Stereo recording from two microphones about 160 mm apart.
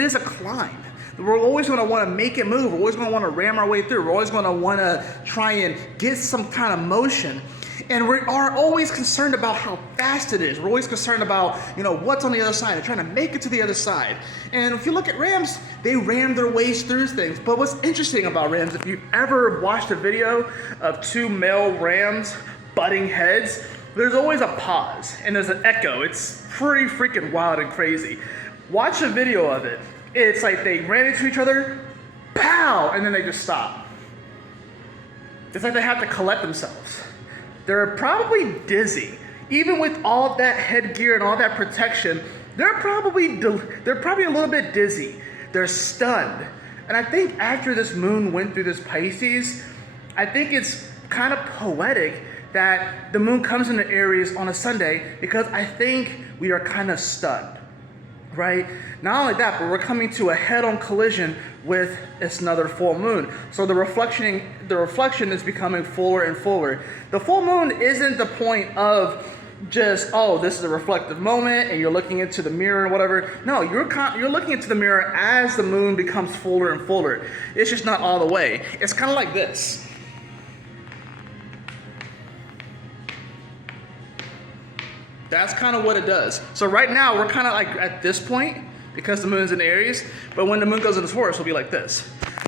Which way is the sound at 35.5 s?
10° left (ahead or behind).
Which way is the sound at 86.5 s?
5° right (ahead or behind).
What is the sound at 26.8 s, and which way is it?
A man's voice, 15° left (ahead or behind).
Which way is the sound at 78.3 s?
5° right (ahead or behind).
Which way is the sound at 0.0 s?
15° left (ahead or behind).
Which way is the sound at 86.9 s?
25° right (ahead or behind).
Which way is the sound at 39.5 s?
15° left (ahead or behind).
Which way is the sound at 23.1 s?
15° left (ahead or behind).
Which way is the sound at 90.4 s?
15° left (ahead or behind).